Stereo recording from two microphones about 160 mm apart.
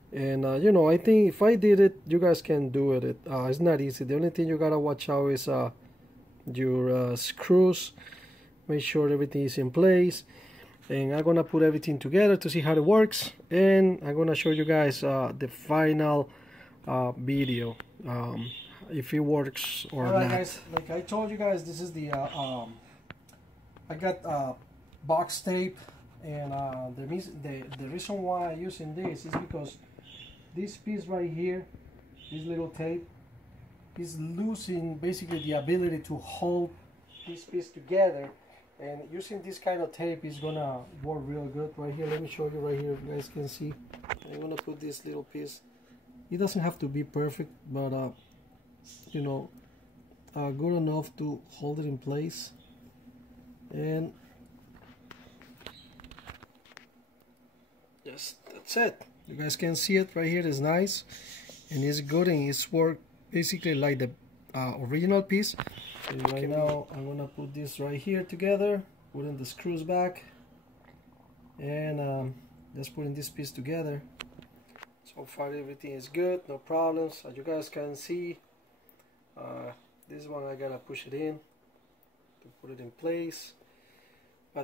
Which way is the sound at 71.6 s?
70° left (ahead or behind).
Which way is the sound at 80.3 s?
55° left (ahead or behind).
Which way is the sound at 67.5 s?
60° left (ahead or behind).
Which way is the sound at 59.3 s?
90° left.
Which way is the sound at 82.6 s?
90° left.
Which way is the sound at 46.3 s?
65° left (ahead or behind).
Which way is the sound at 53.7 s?
65° left (ahead or behind).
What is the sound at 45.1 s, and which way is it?
Speech, 55° left (ahead or behind).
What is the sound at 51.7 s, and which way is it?
Speech, 60° left (ahead or behind).